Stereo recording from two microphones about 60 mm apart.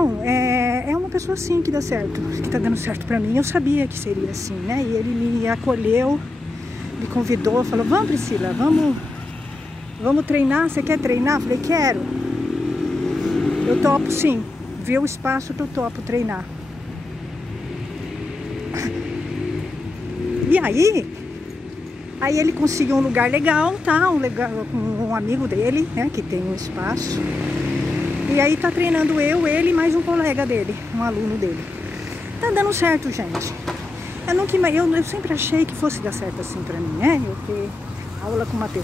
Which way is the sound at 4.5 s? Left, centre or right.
Right.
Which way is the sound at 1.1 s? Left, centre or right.
Right.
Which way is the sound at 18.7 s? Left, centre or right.
Right.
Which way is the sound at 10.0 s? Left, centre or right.
Right.